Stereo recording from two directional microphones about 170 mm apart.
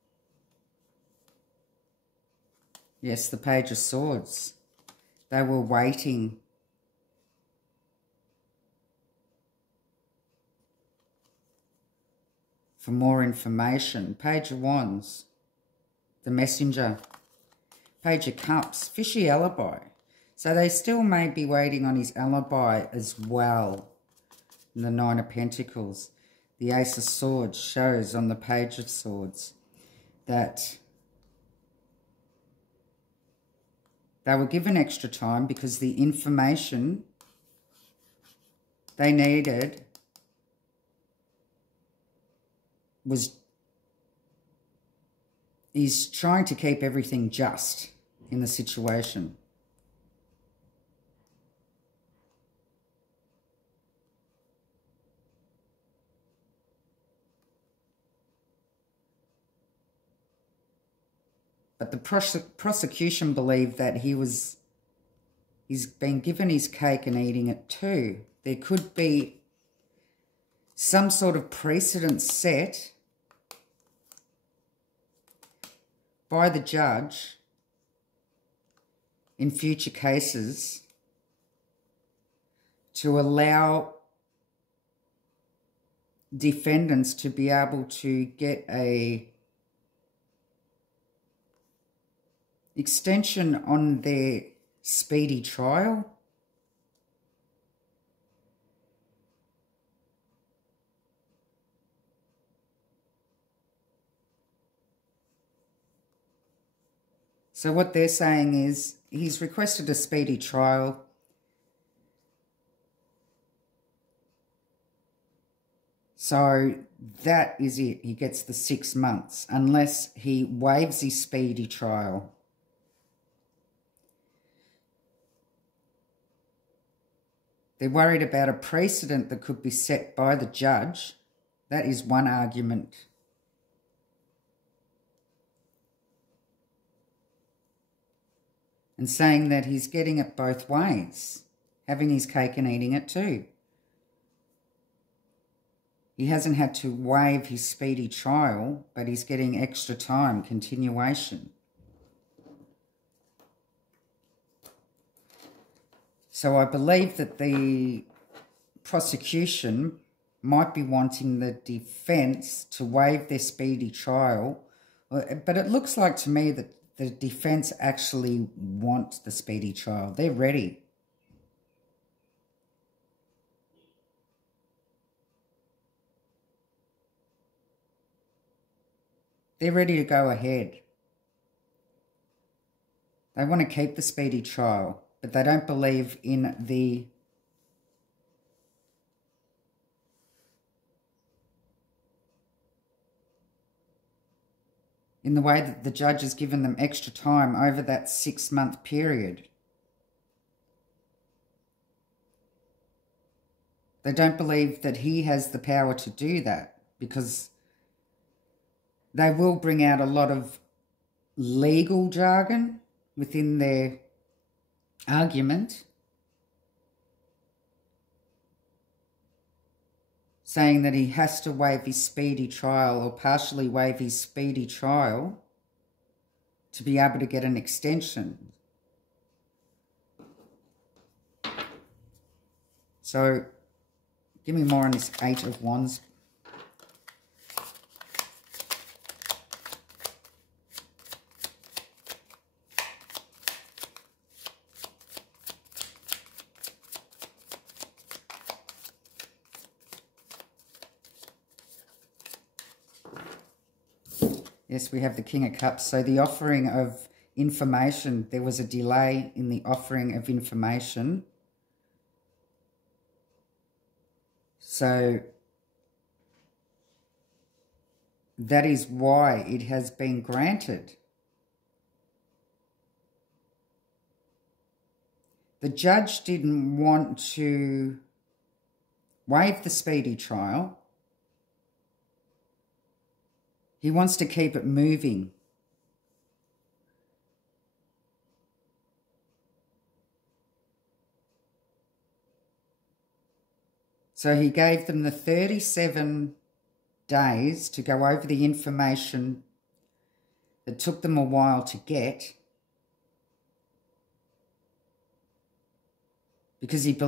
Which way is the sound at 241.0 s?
20° left (ahead or behind).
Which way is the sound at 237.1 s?
15° left (ahead or behind).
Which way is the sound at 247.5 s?
25° left (ahead or behind).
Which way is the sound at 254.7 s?
50° left (ahead or behind).